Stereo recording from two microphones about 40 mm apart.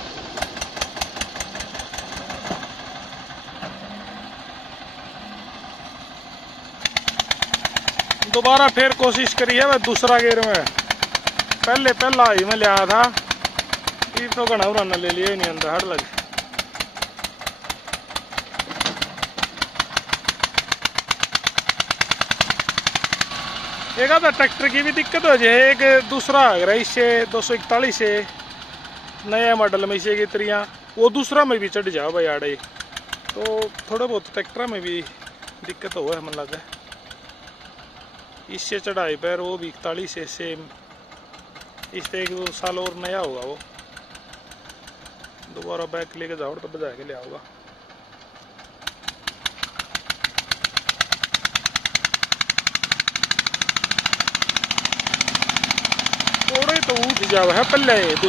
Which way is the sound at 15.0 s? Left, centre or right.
Centre.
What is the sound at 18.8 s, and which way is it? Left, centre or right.
Engine, centre.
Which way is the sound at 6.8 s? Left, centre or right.
Left.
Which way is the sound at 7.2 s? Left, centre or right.
Left.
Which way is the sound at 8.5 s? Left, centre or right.
Left.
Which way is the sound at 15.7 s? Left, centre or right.
Centre.